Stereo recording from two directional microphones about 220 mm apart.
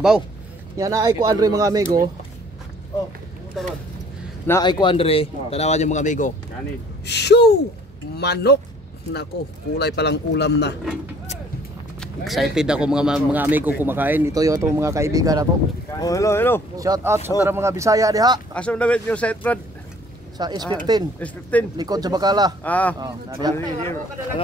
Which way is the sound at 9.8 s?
50° left (ahead or behind).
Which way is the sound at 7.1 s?
50° left (ahead or behind).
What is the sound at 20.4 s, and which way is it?
Speech, 20° right (ahead or behind).